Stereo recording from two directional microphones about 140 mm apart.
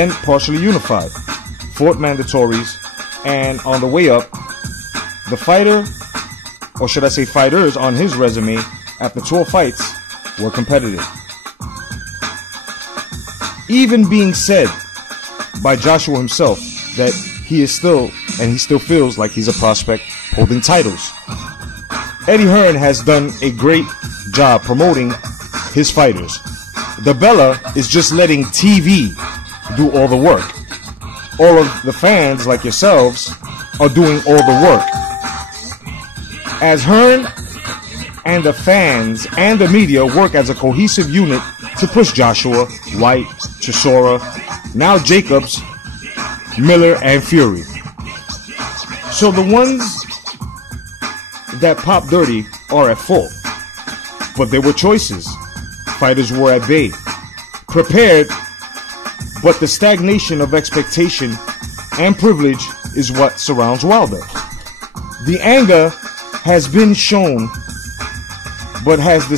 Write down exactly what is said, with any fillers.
and partially unified, Fort Mandatories, and on the way up, the fighter, or should I say fighters on his resume after twelve fights were competitive. Even being said by Joshua himself that he is still, and he still feels like he's a prospect holding titles. Eddie Hearn has done a great job promoting his fighters. DiBella is just letting T V do all the work. All of the fans, like yourselves, are doing all the work. As Hearn and the fans and the media work as a cohesive unit to push Joshua, White, Chisora, now Jacobs, Miller, and Fury. So the ones that pop dirty are at fault. But there were choices. Fighters were at bay, prepared, but the stagnation of expectation and privilege is what surrounds Wilder. The anger has been shown, but has the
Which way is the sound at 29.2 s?
15° right (ahead or behind).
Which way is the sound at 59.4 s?
50° left (ahead or behind).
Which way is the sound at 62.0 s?
65° left (ahead or behind).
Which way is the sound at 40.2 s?
75° left (ahead or behind).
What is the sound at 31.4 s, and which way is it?
Speech, 60° left (ahead or behind).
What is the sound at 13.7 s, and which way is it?
Speech, 70° left (ahead or behind).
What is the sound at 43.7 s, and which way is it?
Speech, 50° left (ahead or behind).